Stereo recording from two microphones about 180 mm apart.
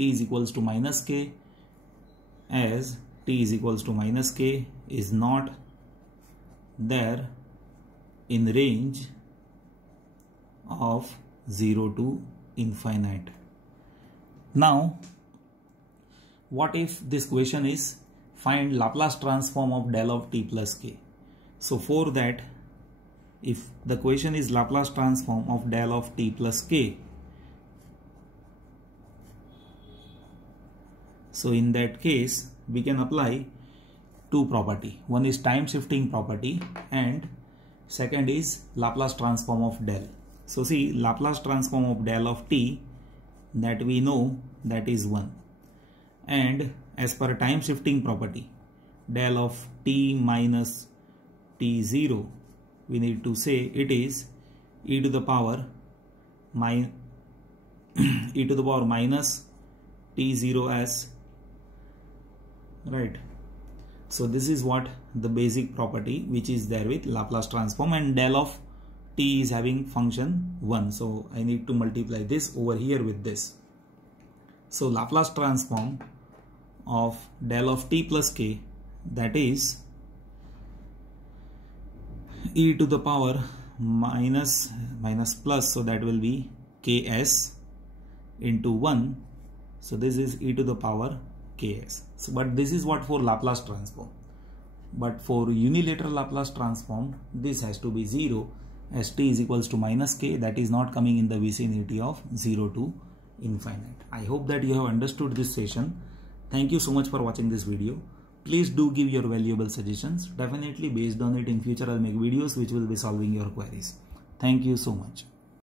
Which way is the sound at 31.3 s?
40° right (ahead or behind).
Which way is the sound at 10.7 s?
40° right (ahead or behind).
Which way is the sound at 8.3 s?
40° right (ahead or behind).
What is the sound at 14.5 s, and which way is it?
Speech, 45° right (ahead or behind).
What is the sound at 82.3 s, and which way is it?
Speech, 35° right (ahead or behind).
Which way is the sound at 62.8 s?
35° right (ahead or behind).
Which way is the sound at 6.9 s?
40° right (ahead or behind).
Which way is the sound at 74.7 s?
35° right (ahead or behind).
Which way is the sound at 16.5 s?
35° right (ahead or behind).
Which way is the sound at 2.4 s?
35° right (ahead or behind).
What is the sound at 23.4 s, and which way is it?
Speech, 40° right (ahead or behind).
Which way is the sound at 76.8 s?
40° right (ahead or behind).